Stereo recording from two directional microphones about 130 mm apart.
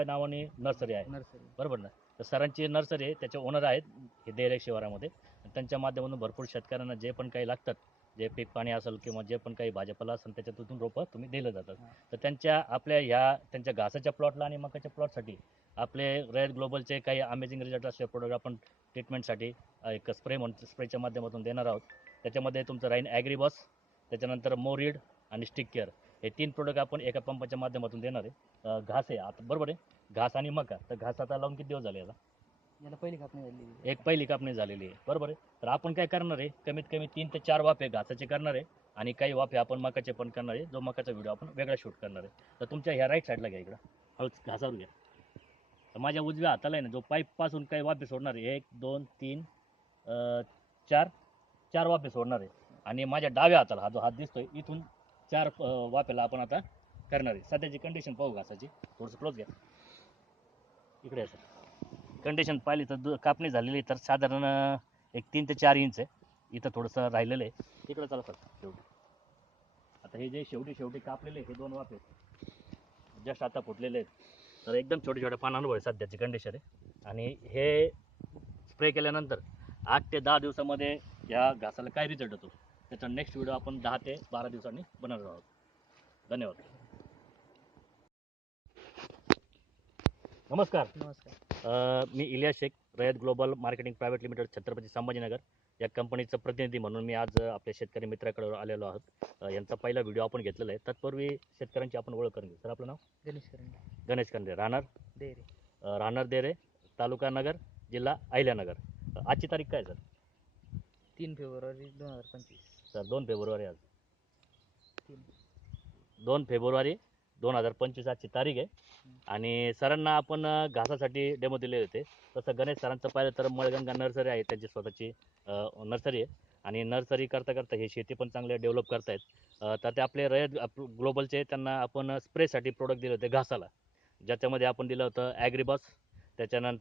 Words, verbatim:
नावाने नर्सरी आहे नर्सरी बरोबर ना. तर सरांची नर्सरी आहे, त्याचे ओनर आहेत हे देवरे शिवारामध्ये. त्यांच्या माध्यमातून भरपूर शेतकऱ्यांना जे पण काही लागतात, जे पीक पाणी असेल किंवा जे पण काही भाजीपाला असेल त्याच्यातून रोपं तुम्ही दिलं जातात. तर त्यांच्या आपल्या ह्या त्यांच्या घासाच्या प्लॉटला आणि मकाच्या प्लॉटसाठी आपले रेड ग्लोबलचे काही अमेझिंग रिझल्ट असलेले प्रोडक्ट आपण ट्रीटमेंटसाठी एक स्प्रे म्हणून स्प्रेच्या माध्यमातून देणार आहोत. त्याच्यामध्ये तुमचं राहीन ॲग्रीबॉस, त्याच्यानंतर मोरीड आणि स्टिक केअर हे तीन प्रोडक्ट आपण एका पंपाच्या माध्यमातून देणार आहे. घास आहे आता बरोबर आहे, घास आणि मका. तर घास आता लावून किती दिवस झाले याला? याला पहिली कापणी झाली, एक पहिली कापणी झालेली आहे बरोबर आहे. तर आपण काय करणार आहे, कमीत कमी तीन ते चार वाफे घासाचे करणार आहे आणि काही वाफे आपण मकाचे पण करणार आहे, जो मकाचा व्हिडिओ आपण वेगळा शूट करणार आहे. तर तुमच्या ह्या राईट साईडला घ्या, इकडं हळूच घासावर घ्या. तर माझ्या उजव्या हाताला आहे ना, जो पाईपपासून काही वाफे सोडणार आहे, एक दोन तीन चार चार वाफे सोडणार आहे. आणि माझ्या डाव्या हाताला हा जो हात दिसतोय इथून चार वाफेला आपण आता करणार आहे. सध्याची कंडिशन पाहू घासाची, थोडंसं क्लोज घ्या इकडे. सर कंडिशन पाहिली तर कापणी झालेली तर साधारण एक तीन ते चार इंच आहे. इथं थोडंसं राहिलेलं आहे, तिकडं चला सर. शेवटी आता हे जे शेवटी शेवटी कापलेले हे दोन वाफे जस्ट आता फुटलेले आहेत. तर एकदम छोटे छोटे पानांवर आहे सध्याची कंडिशन आहे. आणि हे स्प्रे केल्यानंतर आठ ते दहा दिवसामध्ये या घासाला काय रिझल्ट होतो त्याचा नेक्स्ट व्हिडिओ आपण दहा ते बारा दिवसांनी बनवणार आहोत. धन्यवाद. नमस्कार नमस्कार मी इलियास शेख, रयत global marketing private limited, Chhatrapati Sambhajinagar या कंपनीचं प्रतिनिधी म्हणून मी आज आपल्या शेतकरी मित्राकडे आलेलो आहोत. यांचा पहिला व्हिडिओ आपण घेतलेला आहे. तत्पूर्वी शेतकऱ्यांची आपण ओळख करून घेऊ. सर आपलं नाव? गणेश करंडे. गणेश करंडे, राहणार देरे, राहणार देरे, तालुका नगर, जिल्हा अहिल्यानगर. आजची तारीख काय सर? तीन फेब्रुवारी दोन हजार पंचवीस. सर दोन फेब्रुवारी आज तीन दोन फेब्रुवारी दोन हजार पंचवीस आजची तारीख आहे. आणि सरांना आपण घासासाठी डेमो दिले होते. तसं गणेश सरांचं पाहिलं तर मळगंगा नर्सरी आहे, त्यांची स्वतःची नर्सरी आहे. आणि नर्सरी करता करता हे शेती पण चांगले डेव्हलप करतायत. तर ते आपले रयत ग्लोबलचे त्यांना आपण स्प्रेसाठी प्रोडक्ट दिले होते घासाला, ज्याच्यामध्ये आपण दिलं होतं ॲग्रीबॉस, त्याच्यानंतर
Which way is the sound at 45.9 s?
60° left (ahead or behind).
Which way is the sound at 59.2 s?
10° right (ahead or behind).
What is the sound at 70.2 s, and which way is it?
Speech, 15° left (ahead or behind).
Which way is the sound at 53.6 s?
20° right (ahead or behind).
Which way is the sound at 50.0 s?
40° left (ahead or behind).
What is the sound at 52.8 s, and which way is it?
A man's voice, 5° left (ahead or behind).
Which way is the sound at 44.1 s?
55° left (ahead or behind).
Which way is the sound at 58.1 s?
40° right (ahead or behind).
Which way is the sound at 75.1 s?
5° left (ahead or behind).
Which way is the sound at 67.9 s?
35° right (ahead or behind).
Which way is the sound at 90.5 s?
10° right (ahead or behind).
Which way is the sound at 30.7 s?
20° right (ahead or behind).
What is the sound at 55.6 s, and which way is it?
A man's voice, 40° right (ahead or behind).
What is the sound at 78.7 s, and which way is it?
A man's voice, 20° left (ahead or behind).